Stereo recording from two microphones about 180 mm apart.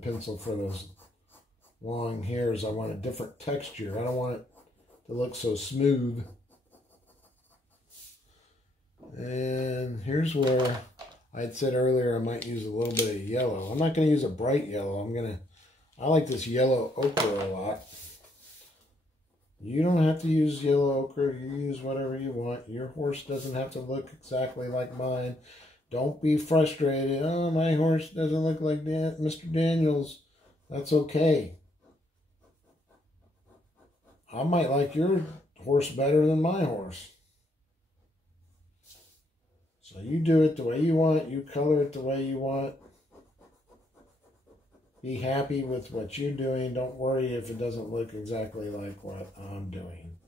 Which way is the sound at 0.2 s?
35° left (ahead or behind).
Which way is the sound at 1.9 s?
35° left (ahead or behind).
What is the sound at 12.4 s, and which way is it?
Speech, 10° left (ahead or behind).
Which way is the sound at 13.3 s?
40° left (ahead or behind).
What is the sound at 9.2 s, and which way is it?
Speech, 40° left (ahead or behind).